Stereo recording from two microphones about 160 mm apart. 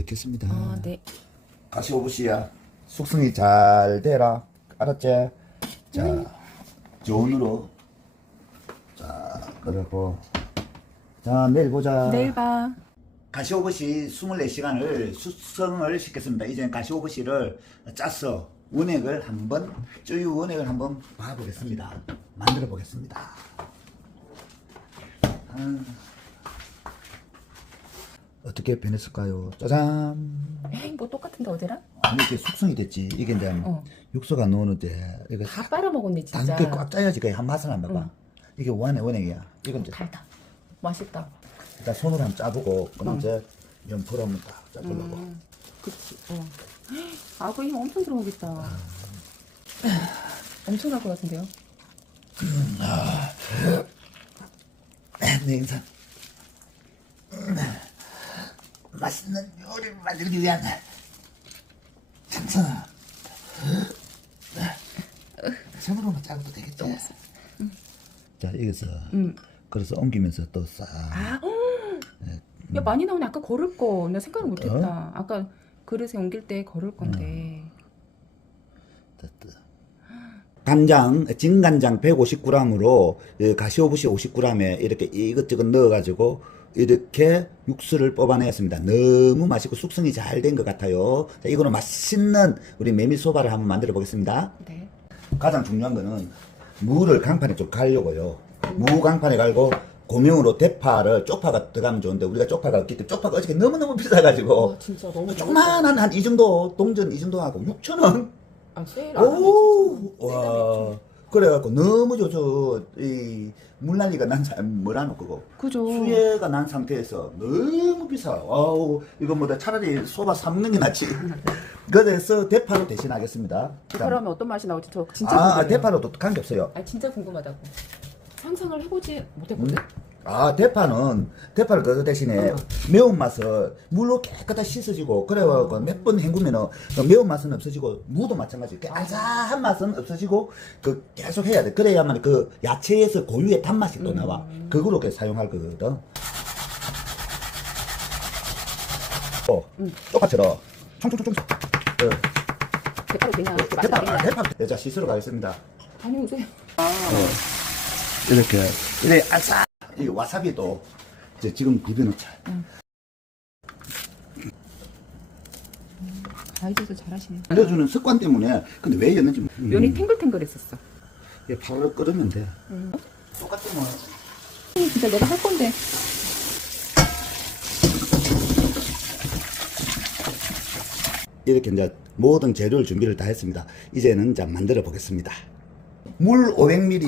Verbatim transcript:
뵙겠습니다. 어, 네. 다시 오부씨야. 숙성이 잘 되라. 알았지? 자, 음. 저온으로. 자, 그리고. 자, 내일 보자. 내일 봐. 가시오버시 이십사 시간을 숙성을 시켰습니다. 이제 가시오버시를 짜서 원액을 한번, 쯔유 원액을 한번 봐보겠습니다. 만들어 보겠습니다. 아, 어떻게 변했을까요? 짜잔! 에이, 뭐 똑같은데 어디랑? 아니, 이게 숙성이 됐지. 이게 이제 어. 육수가 나오는데. 이거 다 빨아먹었네, 진짜. 당근 꽉 짜야지. 한 맛을 안 봐봐. 응. 이게 원액, 원액이야. 이건 이제. 달다. 맛있다. 일단 손으로 한번 짜보고, 그럼 응. 이제 연포로 한번 딱 짜보려고. 음, 그치. 어. 아구 힘 엄청 들어오겠다. 아. 엄청 날 것 같은데요? 음, 아. 내 인상. 음. 맛있는 요리를 만들기 위한 항상 손으로만 짜도 되겠죠? 응. 자, 여기서 응. 그래서 옮기면서 또 싹. 아, 네. 야, 많이 나오네. 아까 걸을 거. 나 생각을 못했다. 어? 아까 그릇에 옮길 때 걸을 건데. 어. 간장, 진간장 백오십 그램으로 가시오부시 오십 그램에 이렇게 이것저것 넣어가지고 이렇게 육수를 뽑아내었습니다. 너무 맛있고 숙성이 잘 된 것 같아요. 자, 이거는 맛있는 우리 메밀소바를 한번 만들어 보겠습니다. 네. 가장 중요한 거는 무를 강판에 좀 갈려고요. 무 강판에 갈고 고명으로 대파를 쪽파가 들어가면 좋은데 우리가 쪽파가 없기 때문에 쪽파가 어저께 너무너무 비싸가지고 와, 진짜 너무 조그만한 한 이 정도 동전 이 정도 하고 육천 원. 아, 세일 안 오, 와. 그래갖고 너무 좋죠. 이 물난리가 난 뭐라노 그거. 그죠. 수혜가 난 상태에서 너무 비싸. 와우, 이거 뭐다 차라리 소바 삶는 게 낫지. 그래서 대파로 대신하겠습니다. 대파로 하면 어떤 맛이 나올지 저 진짜 아, 궁금해요. 대파로도 관계 없어요. 아, 진짜 궁금하다고. 상상을 해보지 못했거든. 음? 아, 대파는 대파를 그 대신에 어. 매운맛을 물로 깨끗하게 씻어지고 그래갖고 어. 몇 번 헹구면은 그 매운맛은 없어지고 무도 마찬가지 알싸한 맛은 없어지고 그 계속 해야 돼. 그래야만 그 야채에서 고유의 단맛이 또 나와. 음. 그걸로 이렇게 사용할 거거든. 어, 음. 똑같처럼 총총총총. 어. 대파로 그냥 그 대파, 아, 대파. 네, 자, 씻으러 가겠습니다. 다녀오세요. 아. 어. 이렇게 이렇게 알싸. 이 와사비도 이제 지금 비벼놓자. 응. 음, 아이들도 잘하시네. 알려주는 습관 때문에. 근데 왜 였는지. 음. 면이 탱글탱글했었어. 얘 바로 끓으면 돼. 응. 똑같지 뭐. 진짜 내가 할 건데. 이렇게 이제 모든 재료를 준비를 다 했습니다. 이제는 이제 만들어 보겠습니다. 물 오백 밀리리터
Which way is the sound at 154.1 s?
Centre (ahead or behind).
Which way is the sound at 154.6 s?
25° left (ahead or behind).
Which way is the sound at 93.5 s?
50° left (ahead or behind).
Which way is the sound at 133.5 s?
25° left (ahead or behind).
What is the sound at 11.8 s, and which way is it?
Speech, 10° left (ahead or behind).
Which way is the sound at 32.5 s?
25° left (ahead or behind).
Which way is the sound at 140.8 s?
15° left (ahead or behind).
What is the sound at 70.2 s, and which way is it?
Speech, 60° left (ahead or behind).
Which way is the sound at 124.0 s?
15° left (ahead or behind).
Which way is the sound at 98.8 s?
25° left (ahead or behind).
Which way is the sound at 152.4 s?
Centre (ahead or behind).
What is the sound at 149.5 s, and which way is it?
Speech, centre (ahead or behind).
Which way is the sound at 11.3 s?
25° left (ahead or behind).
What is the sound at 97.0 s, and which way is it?
Speech, 50° left (ahead or behind).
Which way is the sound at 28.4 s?
30° left (ahead or behind).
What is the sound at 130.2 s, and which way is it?
Speech, 30° left (ahead or behind).